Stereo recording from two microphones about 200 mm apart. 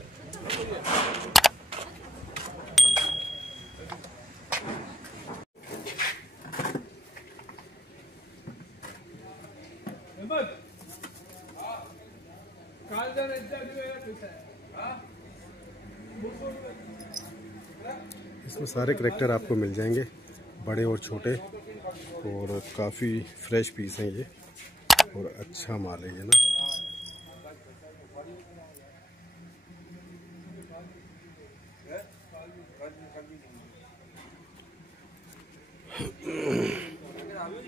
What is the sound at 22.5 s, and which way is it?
Speech, 15° left (ahead or behind).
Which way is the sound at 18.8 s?
20° left (ahead or behind).